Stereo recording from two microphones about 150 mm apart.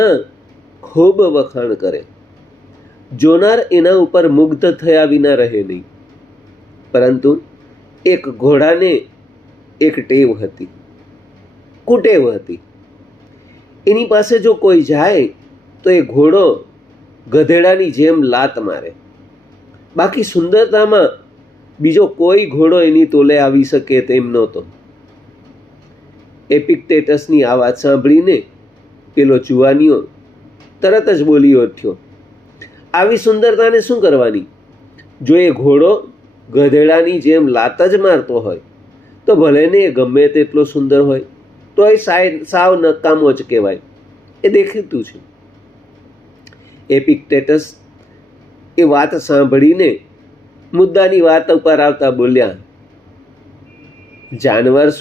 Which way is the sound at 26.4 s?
20° left (ahead or behind).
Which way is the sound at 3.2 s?
20° left (ahead or behind).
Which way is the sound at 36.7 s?
20° left (ahead or behind).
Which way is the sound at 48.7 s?
20° left (ahead or behind).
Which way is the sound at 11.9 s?
20° left (ahead or behind).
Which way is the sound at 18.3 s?
20° left (ahead or behind).